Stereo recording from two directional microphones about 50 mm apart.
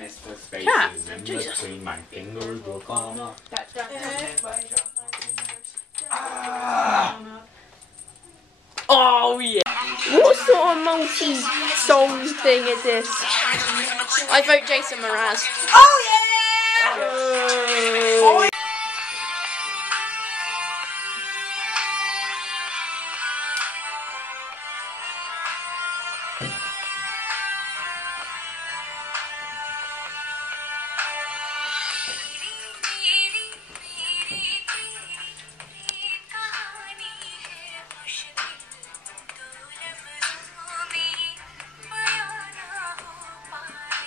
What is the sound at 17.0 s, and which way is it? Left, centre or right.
Dog, centre.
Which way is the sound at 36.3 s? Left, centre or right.
Right.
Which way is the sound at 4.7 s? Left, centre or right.
Left.